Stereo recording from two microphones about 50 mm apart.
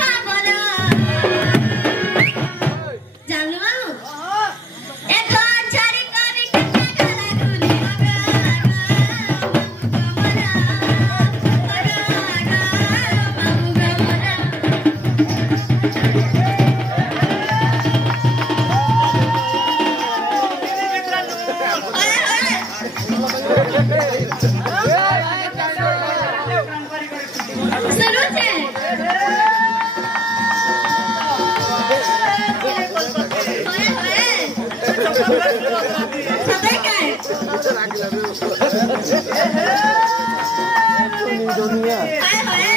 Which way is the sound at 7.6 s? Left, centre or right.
Left.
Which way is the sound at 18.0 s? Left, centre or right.
Centre.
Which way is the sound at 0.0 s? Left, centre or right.
Left.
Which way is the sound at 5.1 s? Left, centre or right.
Left.